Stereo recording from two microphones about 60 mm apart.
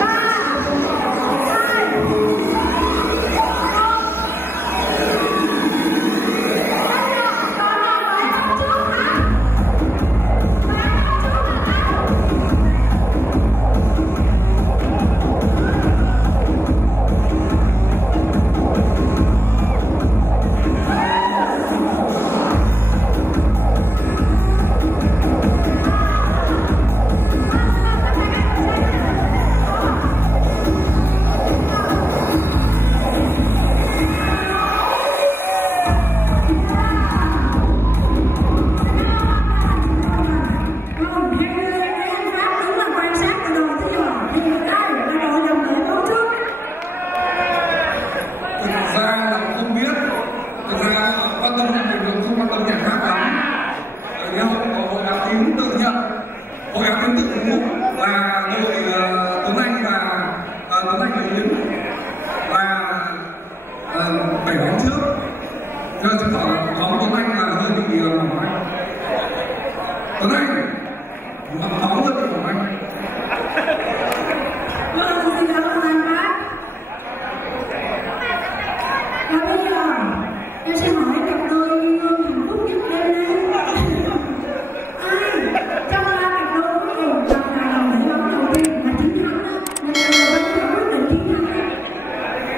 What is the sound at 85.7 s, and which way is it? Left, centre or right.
Music, left.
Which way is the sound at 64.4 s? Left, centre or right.
Left.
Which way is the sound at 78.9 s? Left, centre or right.
Left.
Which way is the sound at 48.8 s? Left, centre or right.
Left.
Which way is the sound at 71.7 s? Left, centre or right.
Left.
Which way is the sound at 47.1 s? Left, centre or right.
Right.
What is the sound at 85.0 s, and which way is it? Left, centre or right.
Chuckle, left.